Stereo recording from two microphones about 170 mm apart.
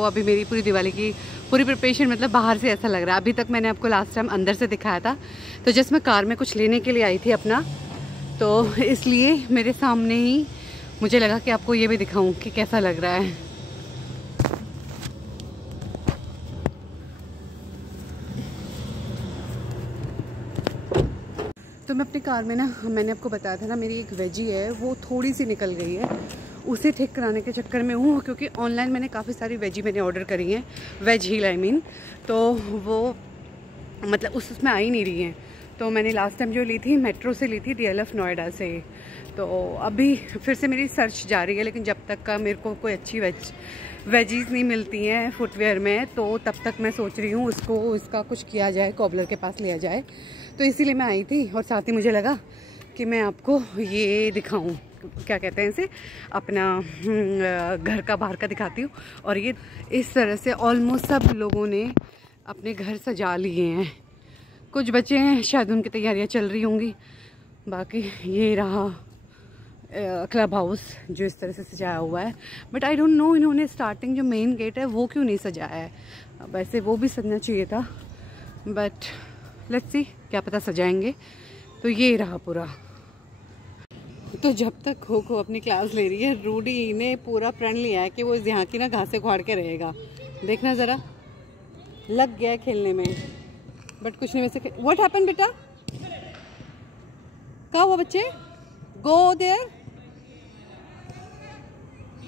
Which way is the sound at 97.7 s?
35° left (ahead or behind).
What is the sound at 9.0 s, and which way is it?
Speech, 25° left (ahead or behind).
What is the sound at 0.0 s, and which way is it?
Speech, 5° left (ahead or behind).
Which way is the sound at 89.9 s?
90° right.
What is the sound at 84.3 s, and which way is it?
A woman's voice, 30° left (ahead or behind).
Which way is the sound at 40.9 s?
10° left (ahead or behind).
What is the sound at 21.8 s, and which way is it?
A woman's voice, 20° right (ahead or behind).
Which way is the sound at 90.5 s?
40° left (ahead or behind).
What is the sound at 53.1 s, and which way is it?
Speech, 5° right (ahead or behind).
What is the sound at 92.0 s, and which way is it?
A woman's voice, 35° left (ahead or behind).